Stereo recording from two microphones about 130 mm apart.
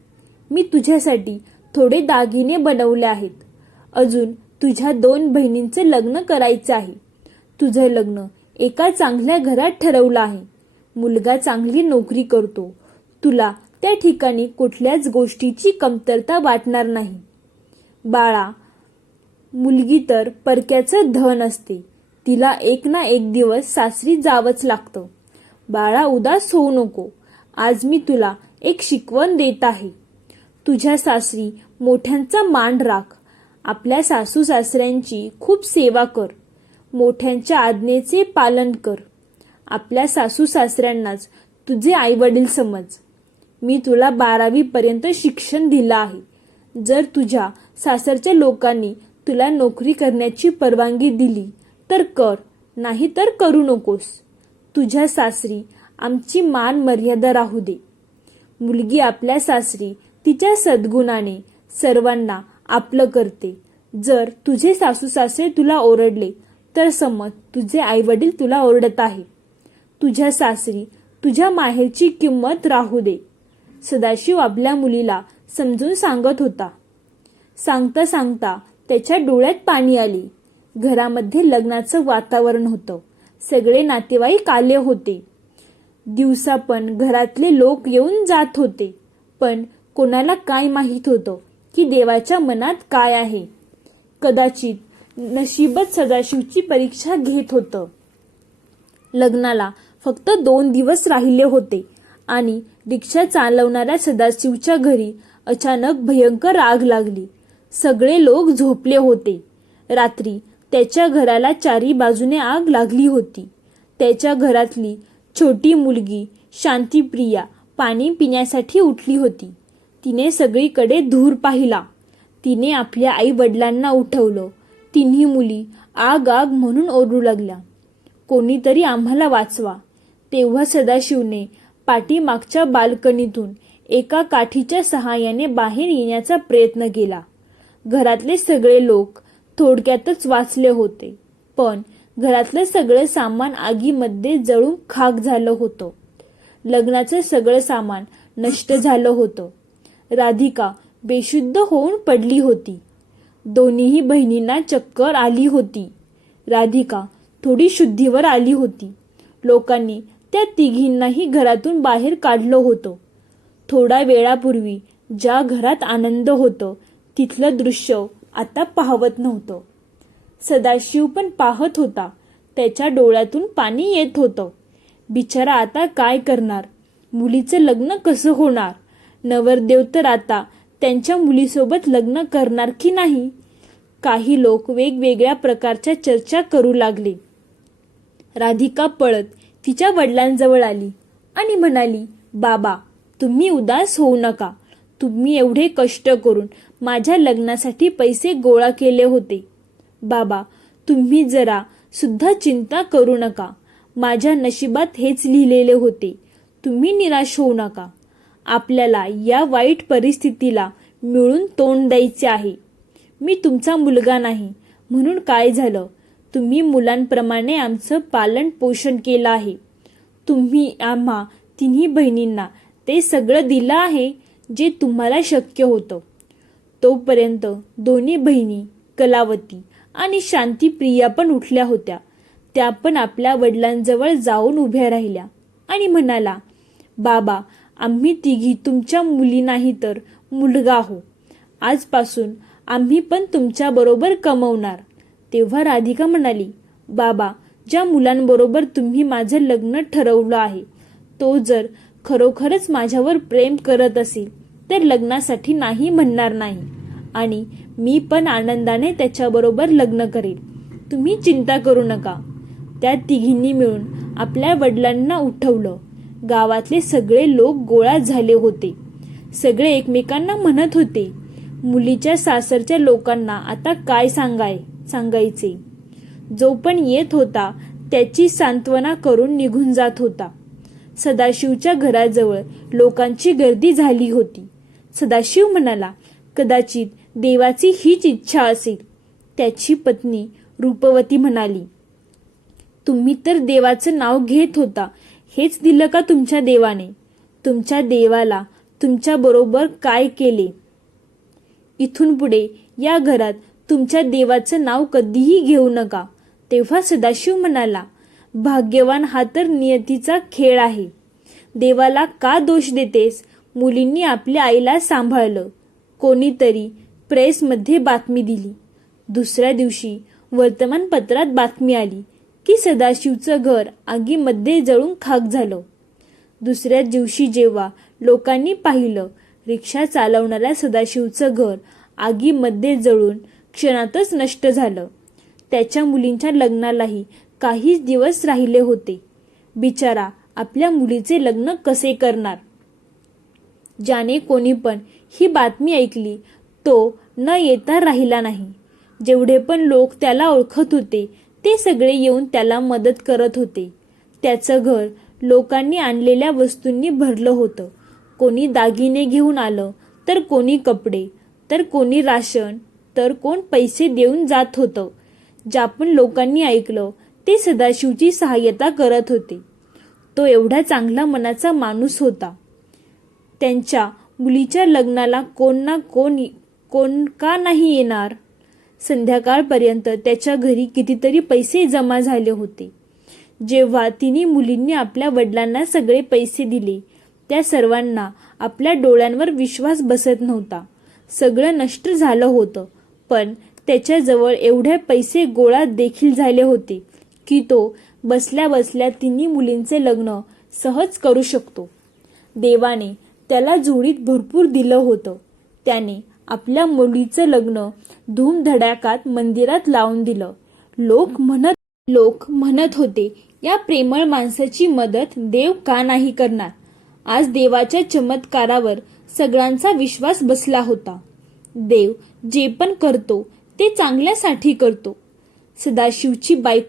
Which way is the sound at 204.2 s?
50° left (ahead or behind).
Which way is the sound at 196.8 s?
10° right (ahead or behind).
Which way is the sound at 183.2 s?
5° right (ahead or behind).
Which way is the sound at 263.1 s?
10° right (ahead or behind).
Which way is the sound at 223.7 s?
45° left (ahead or behind).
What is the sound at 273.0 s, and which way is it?
A woman's voice, 40° left (ahead or behind).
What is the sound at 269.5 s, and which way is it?
A woman's voice, 45° left (ahead or behind).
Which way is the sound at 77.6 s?
20° right (ahead or behind).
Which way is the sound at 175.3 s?
45° left (ahead or behind).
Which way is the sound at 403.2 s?
20° right (ahead or behind).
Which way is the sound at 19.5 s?
20° right (ahead or behind).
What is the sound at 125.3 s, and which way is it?
A woman's voice, 10° right (ahead or behind).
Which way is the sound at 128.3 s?
15° right (ahead or behind).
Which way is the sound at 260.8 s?
5° right (ahead or behind).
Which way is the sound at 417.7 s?
70° right (ahead or behind).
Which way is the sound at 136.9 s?
20° right (ahead or behind).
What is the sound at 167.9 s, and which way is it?
A woman's voice, 20° right (ahead or behind).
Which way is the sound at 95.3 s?
15° right (ahead or behind).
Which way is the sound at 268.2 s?
10° right (ahead or behind).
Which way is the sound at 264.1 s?
45° left (ahead or behind).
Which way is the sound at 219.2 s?
10° right (ahead or behind).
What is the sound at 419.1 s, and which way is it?
A woman's voice, 30° right (ahead or behind).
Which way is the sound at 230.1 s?
Centre (ahead or behind).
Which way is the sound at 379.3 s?
10° right (ahead or behind).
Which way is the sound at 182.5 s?
50° left (ahead or behind).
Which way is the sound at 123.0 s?
10° right (ahead or behind).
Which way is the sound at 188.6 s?
5° right (ahead or behind).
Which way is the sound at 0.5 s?
20° right (ahead or behind).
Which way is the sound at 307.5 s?
15° right (ahead or behind).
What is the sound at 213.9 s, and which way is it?
A woman's voice, 50° left (ahead or behind).